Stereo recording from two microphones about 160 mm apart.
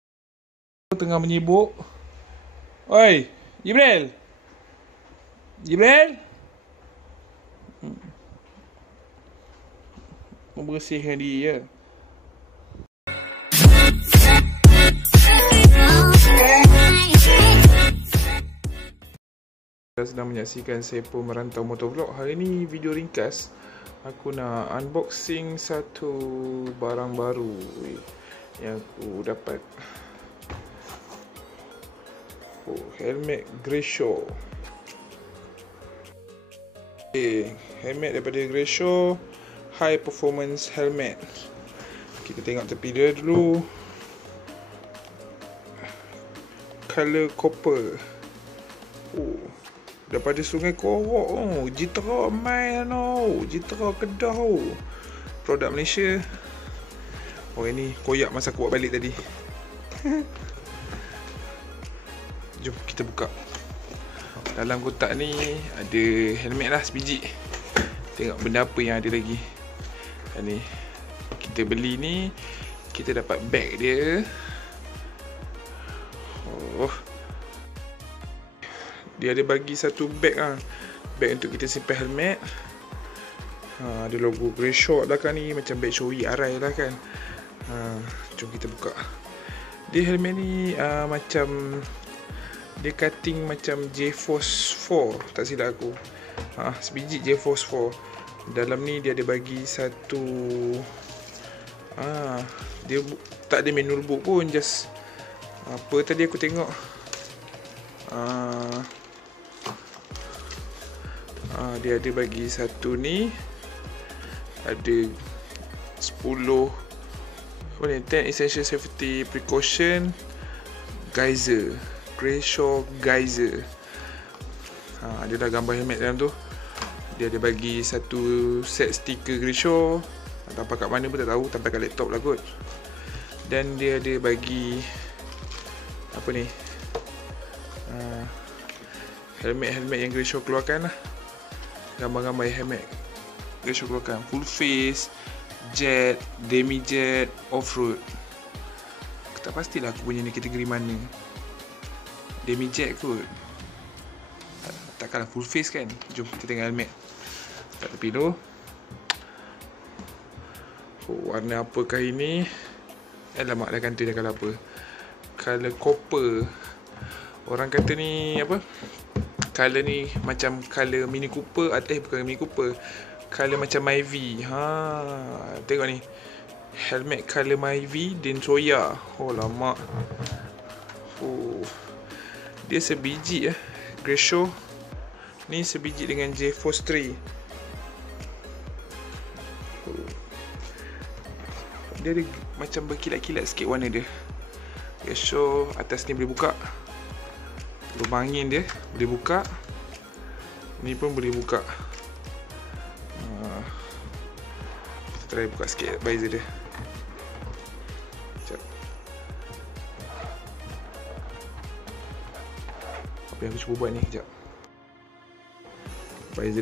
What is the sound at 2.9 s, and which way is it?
A man's voice, 35° right (ahead or behind).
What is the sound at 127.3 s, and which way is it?
Speech, 5° left (ahead or behind).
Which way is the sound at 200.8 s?
Centre (ahead or behind).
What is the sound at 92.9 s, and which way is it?
Speech, centre (ahead or behind).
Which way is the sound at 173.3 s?
Centre (ahead or behind).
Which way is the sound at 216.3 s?
Centre (ahead or behind).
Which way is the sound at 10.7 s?
40° right (ahead or behind).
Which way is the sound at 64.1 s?
Centre (ahead or behind).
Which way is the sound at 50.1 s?
5° right (ahead or behind).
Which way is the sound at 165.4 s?
Centre (ahead or behind).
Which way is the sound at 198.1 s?
Centre (ahead or behind).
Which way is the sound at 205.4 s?
Centre (ahead or behind).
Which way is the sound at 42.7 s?
5° right (ahead or behind).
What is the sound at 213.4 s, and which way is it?
Speech, 5° left (ahead or behind).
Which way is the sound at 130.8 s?
5° left (ahead or behind).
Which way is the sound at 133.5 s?
Centre (ahead or behind).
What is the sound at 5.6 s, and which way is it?
A man's voice, 40° right (ahead or behind).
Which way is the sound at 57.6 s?
5° right (ahead or behind).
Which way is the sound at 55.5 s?
5° right (ahead or behind).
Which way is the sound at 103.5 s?
Centre (ahead or behind).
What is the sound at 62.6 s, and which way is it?
Speech, 5° right (ahead or behind).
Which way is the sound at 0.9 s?
25° right (ahead or behind).